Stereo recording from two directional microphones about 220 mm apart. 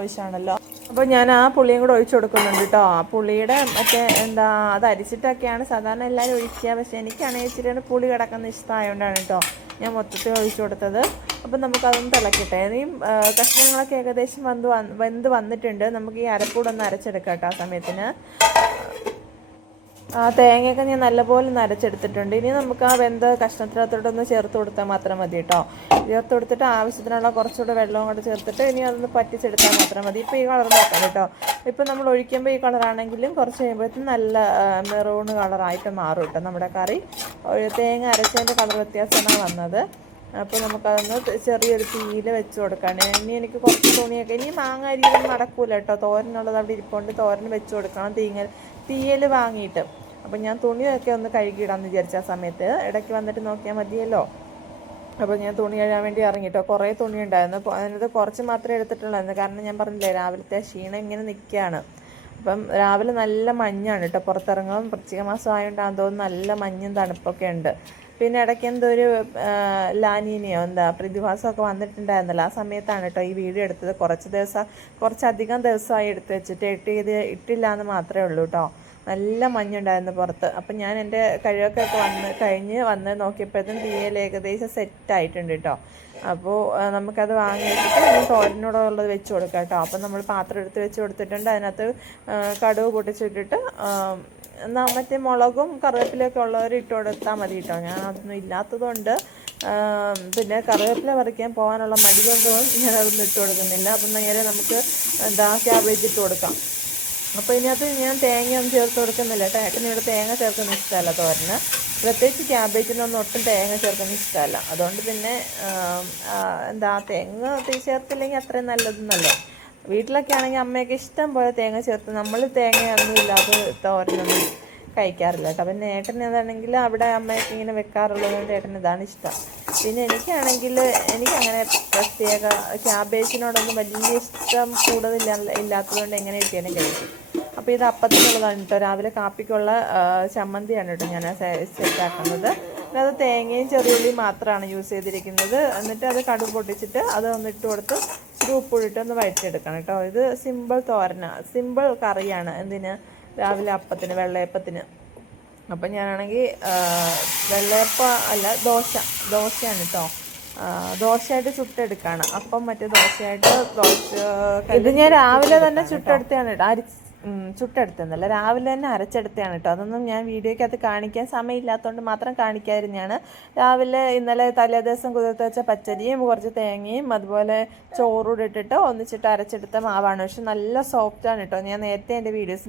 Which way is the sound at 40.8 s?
20° right (ahead or behind).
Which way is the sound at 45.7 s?
15° right (ahead or behind).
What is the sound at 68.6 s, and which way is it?
Speech, 15° right (ahead or behind).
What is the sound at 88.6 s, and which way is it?
Speech, 10° right (ahead or behind).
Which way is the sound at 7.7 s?
10° right (ahead or behind).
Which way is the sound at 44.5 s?
15° right (ahead or behind).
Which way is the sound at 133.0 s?
15° right (ahead or behind).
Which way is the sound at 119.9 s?
15° right (ahead or behind).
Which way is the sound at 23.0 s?
20° right (ahead or behind).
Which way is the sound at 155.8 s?
10° right (ahead or behind).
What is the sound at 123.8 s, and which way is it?
A woman's voice, 15° right (ahead or behind).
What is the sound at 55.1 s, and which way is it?
Speech, 15° right (ahead or behind).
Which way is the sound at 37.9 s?
20° right (ahead or behind).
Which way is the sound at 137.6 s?
15° right (ahead or behind).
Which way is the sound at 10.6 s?
20° right (ahead or behind).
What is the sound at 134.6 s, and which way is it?
A woman's voice, 15° right (ahead or behind).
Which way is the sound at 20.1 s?
15° right (ahead or behind).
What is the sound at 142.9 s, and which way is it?
Speech, 15° right (ahead or behind).